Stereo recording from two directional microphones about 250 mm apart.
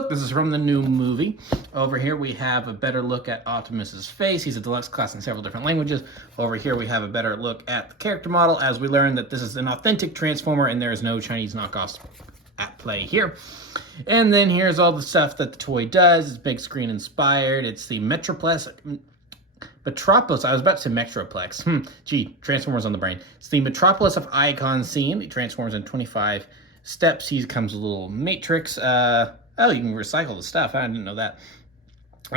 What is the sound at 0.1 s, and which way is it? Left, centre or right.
Speech, centre.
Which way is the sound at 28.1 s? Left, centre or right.
Right.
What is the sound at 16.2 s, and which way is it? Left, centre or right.
Speech, centre.